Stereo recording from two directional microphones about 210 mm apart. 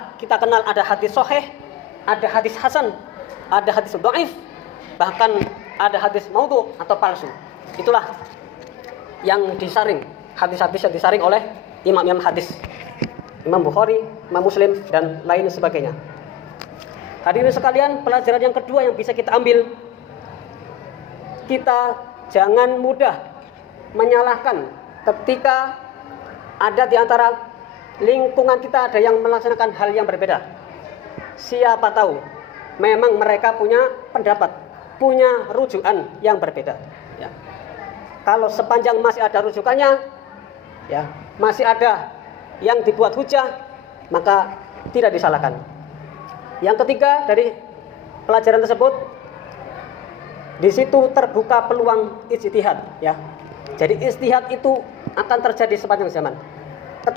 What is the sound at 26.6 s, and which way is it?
A woman's voice, 5° right (ahead or behind).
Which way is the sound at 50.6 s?
20° left (ahead or behind).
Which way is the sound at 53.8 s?
15° left (ahead or behind).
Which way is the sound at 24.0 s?
45° left (ahead or behind).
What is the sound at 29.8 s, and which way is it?
A man's voice, 10° left (ahead or behind).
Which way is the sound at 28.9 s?
50° left (ahead or behind).